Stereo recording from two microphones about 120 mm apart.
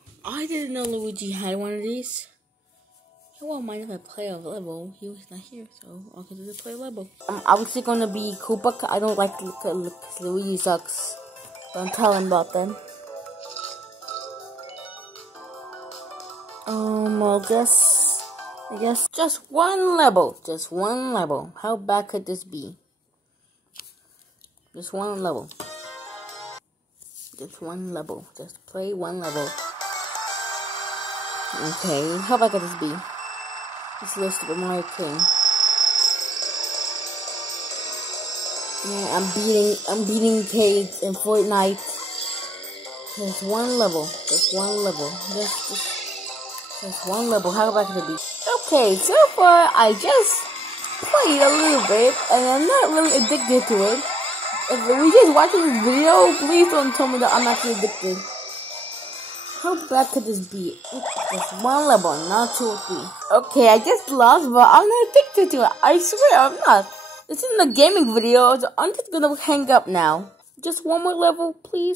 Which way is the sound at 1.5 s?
10° right (ahead or behind).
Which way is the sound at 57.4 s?
55° right (ahead or behind).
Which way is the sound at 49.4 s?
40° left (ahead or behind).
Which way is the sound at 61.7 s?
15° left (ahead or behind).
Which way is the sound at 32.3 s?
30° left (ahead or behind).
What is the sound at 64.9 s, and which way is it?
A woman's voice, 10° left (ahead or behind).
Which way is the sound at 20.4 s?
25° left (ahead or behind).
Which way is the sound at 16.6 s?
55° right (ahead or behind).